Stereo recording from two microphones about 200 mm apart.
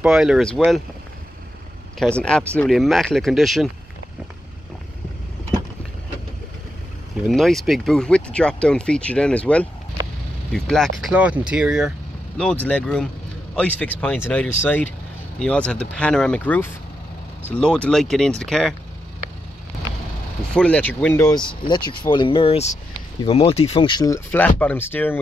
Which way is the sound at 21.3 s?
20° left (ahead or behind).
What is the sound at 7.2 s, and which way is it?
Speech, centre (ahead or behind).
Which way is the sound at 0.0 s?
5° right (ahead or behind).